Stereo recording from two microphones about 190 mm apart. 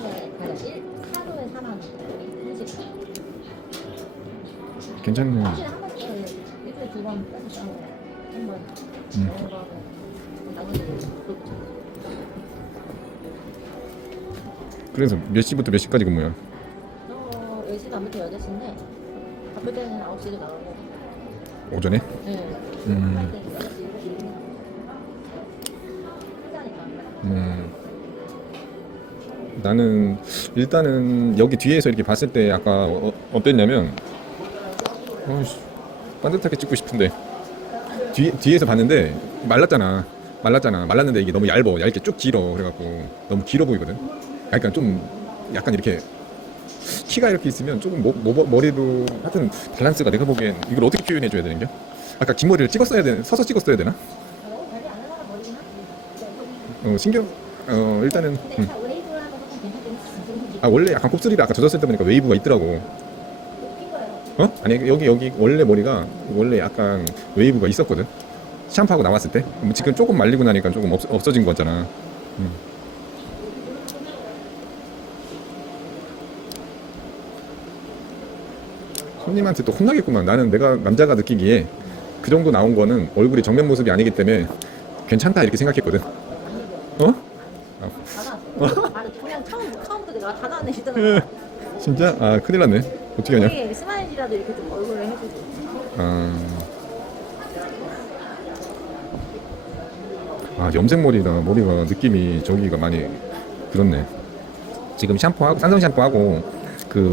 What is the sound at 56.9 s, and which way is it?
Speech, 90° right.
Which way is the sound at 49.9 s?
80° right.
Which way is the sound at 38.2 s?
55° right (ahead or behind).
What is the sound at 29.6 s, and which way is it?
Speech, 45° right (ahead or behind).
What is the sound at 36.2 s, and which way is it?
Speech, 90° right.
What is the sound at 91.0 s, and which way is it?
Speech, 55° right (ahead or behind).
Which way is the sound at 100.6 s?
60° right (ahead or behind).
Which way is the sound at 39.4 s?
80° right.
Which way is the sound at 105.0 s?
55° right (ahead or behind).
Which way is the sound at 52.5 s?
55° right (ahead or behind).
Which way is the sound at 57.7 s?
60° right (ahead or behind).